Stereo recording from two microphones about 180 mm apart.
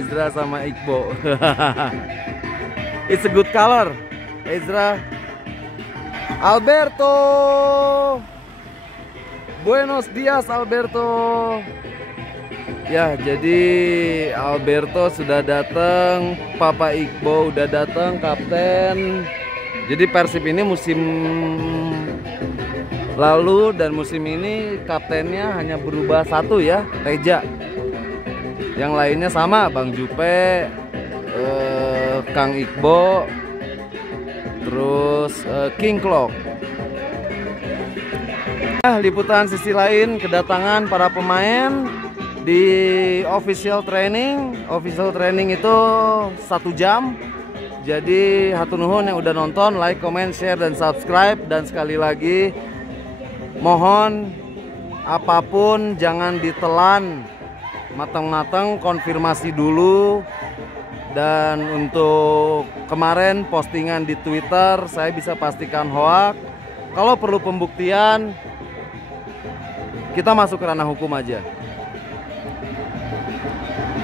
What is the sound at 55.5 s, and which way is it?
Music, 10° left (ahead or behind).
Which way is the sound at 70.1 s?
10° left (ahead or behind).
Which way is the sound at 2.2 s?
50° right (ahead or behind).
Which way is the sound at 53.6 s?
10° left (ahead or behind).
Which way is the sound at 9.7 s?
20° left (ahead or behind).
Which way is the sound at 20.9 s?
55° right (ahead or behind).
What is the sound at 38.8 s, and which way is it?
Speech, 10° left (ahead or behind).